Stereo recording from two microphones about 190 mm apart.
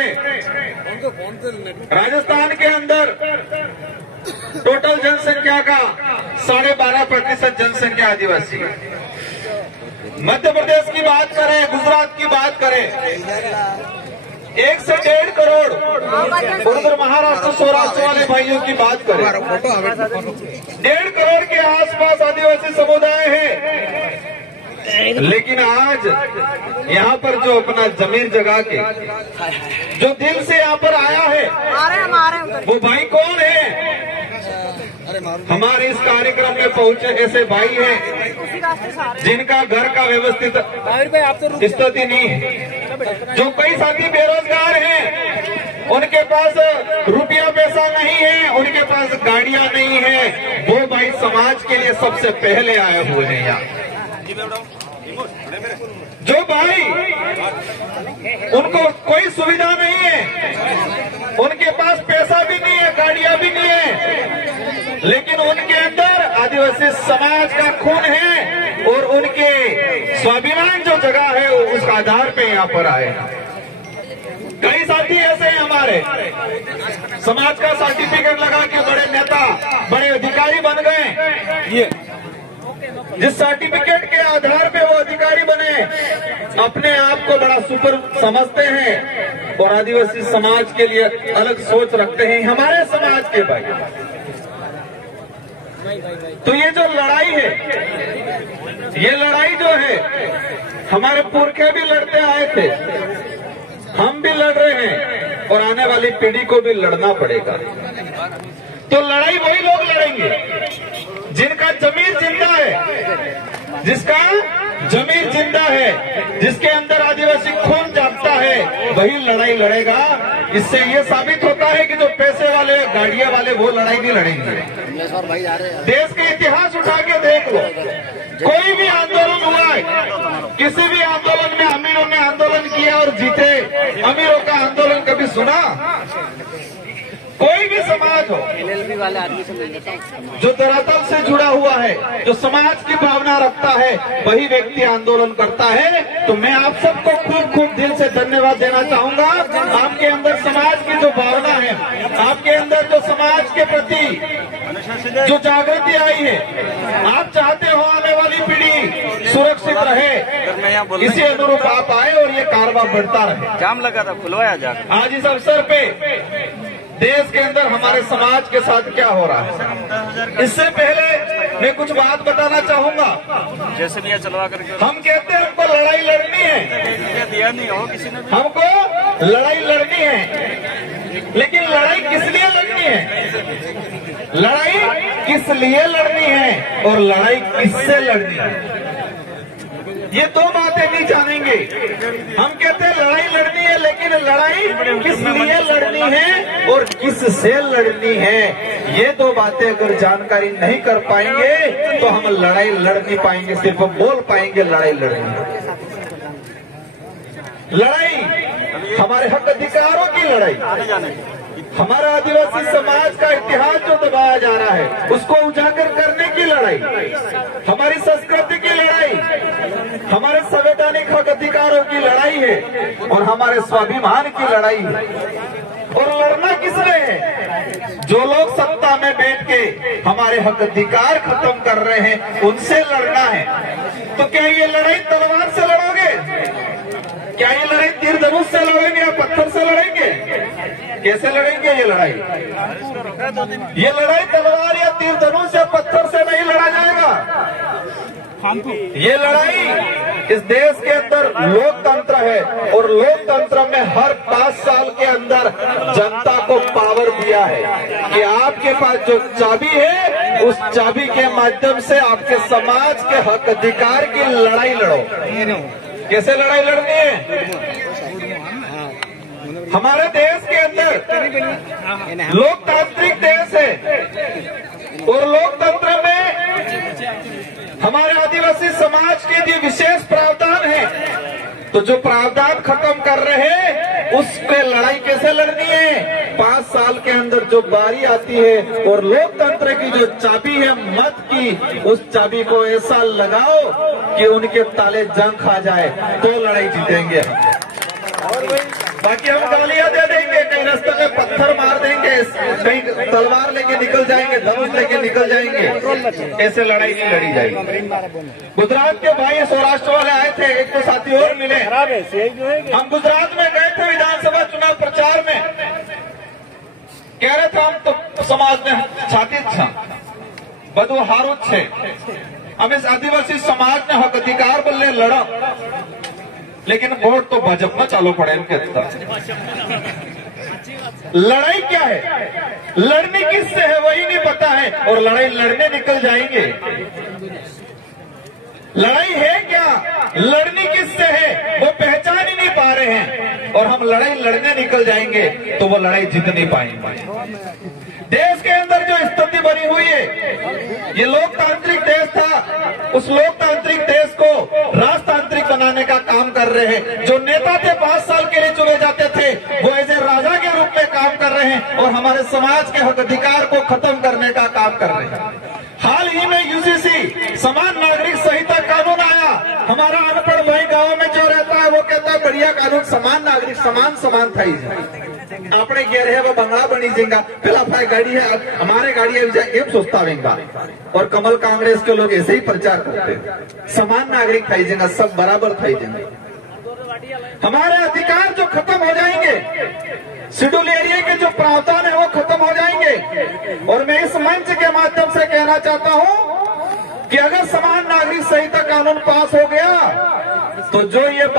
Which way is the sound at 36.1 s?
40° right (ahead or behind).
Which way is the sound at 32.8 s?
40° right (ahead or behind).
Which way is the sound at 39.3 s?
40° right (ahead or behind).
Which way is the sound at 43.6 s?
40° right (ahead or behind).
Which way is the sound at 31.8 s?
10° left (ahead or behind).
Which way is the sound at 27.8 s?
40° right (ahead or behind).